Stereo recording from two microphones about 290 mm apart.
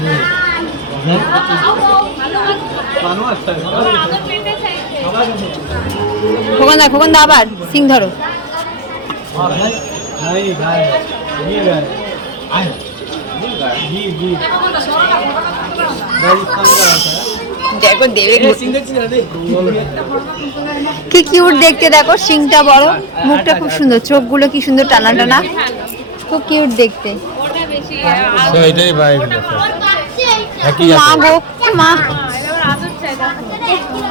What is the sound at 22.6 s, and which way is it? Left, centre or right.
Speech, left.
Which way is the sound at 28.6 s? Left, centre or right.
Left.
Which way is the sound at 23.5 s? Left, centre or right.
Centre.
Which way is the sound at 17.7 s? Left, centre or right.
Centre.